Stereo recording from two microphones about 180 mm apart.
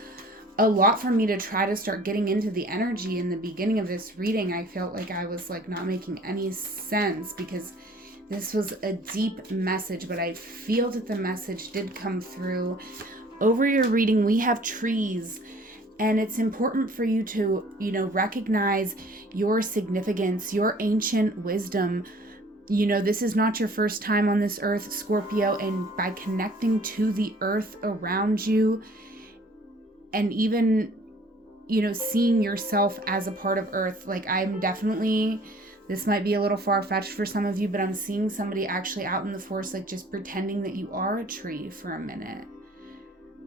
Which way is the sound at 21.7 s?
55° right (ahead or behind).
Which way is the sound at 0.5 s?
55° right (ahead or behind).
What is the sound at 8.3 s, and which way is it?
Speech, 55° right (ahead or behind).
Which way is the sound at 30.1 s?
50° right (ahead or behind).